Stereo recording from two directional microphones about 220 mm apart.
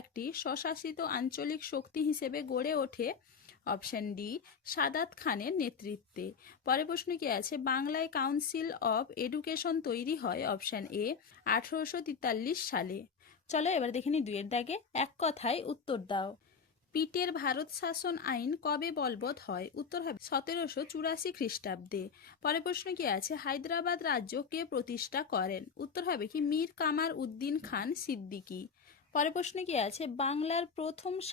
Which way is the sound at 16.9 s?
45° left (ahead or behind).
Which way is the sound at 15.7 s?
25° left (ahead or behind).